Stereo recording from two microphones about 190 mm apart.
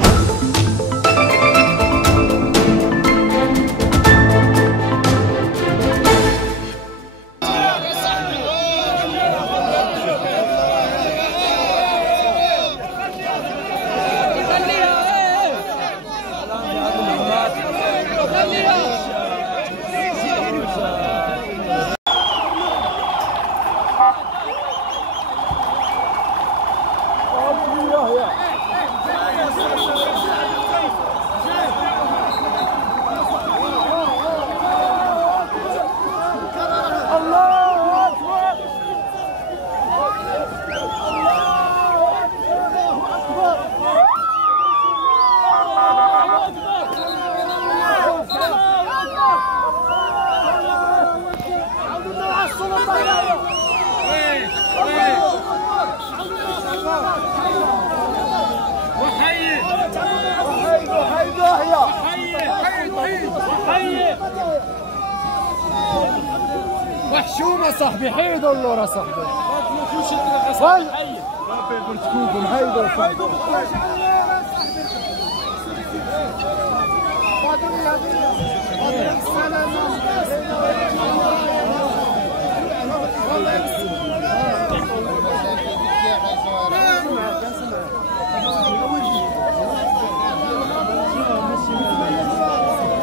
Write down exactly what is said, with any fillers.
وحشومه صاحبي، حيدوا اللورا صاحبي، ربي يباركوكم، حيدوا صاحبي.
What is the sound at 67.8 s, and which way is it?
Speech, 30° left (ahead or behind).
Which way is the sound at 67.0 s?
60° left (ahead or behind).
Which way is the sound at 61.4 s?
5° left (ahead or behind).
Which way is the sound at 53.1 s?
55° right (ahead or behind).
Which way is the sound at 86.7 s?
55° right (ahead or behind).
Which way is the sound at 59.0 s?
60° right (ahead or behind).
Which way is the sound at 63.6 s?
45° right (ahead or behind).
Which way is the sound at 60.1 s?
65° left (ahead or behind).